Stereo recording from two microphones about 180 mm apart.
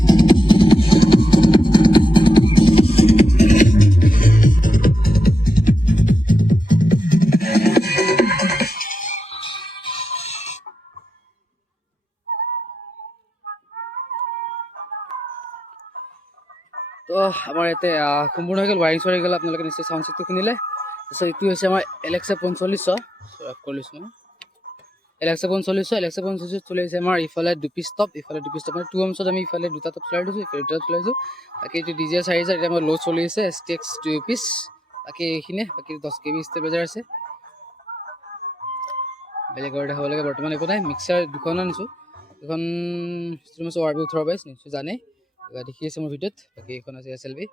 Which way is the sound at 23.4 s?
10° right (ahead or behind).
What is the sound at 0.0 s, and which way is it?
Music, 25° left (ahead or behind).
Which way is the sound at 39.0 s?
45° right (ahead or behind).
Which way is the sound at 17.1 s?
10° left (ahead or behind).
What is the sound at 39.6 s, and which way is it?
Speech, 5° left (ahead or behind).